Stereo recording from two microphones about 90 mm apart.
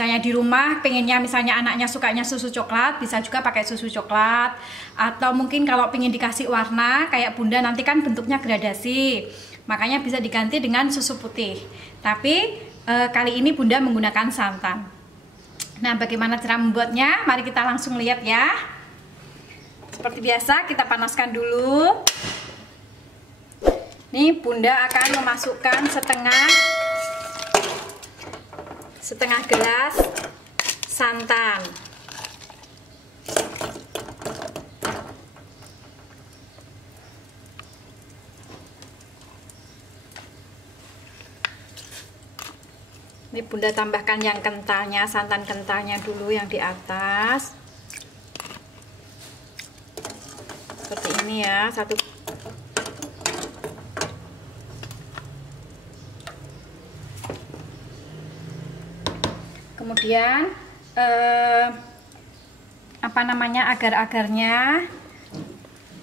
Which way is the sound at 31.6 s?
15° left (ahead or behind).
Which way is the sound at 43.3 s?
40° left (ahead or behind).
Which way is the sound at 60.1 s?
55° left (ahead or behind).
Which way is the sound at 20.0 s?
30° left (ahead or behind).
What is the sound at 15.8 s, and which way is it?
A woman's voice, 5° left (ahead or behind).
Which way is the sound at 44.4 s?
35° left (ahead or behind).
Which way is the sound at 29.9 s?
10° left (ahead or behind).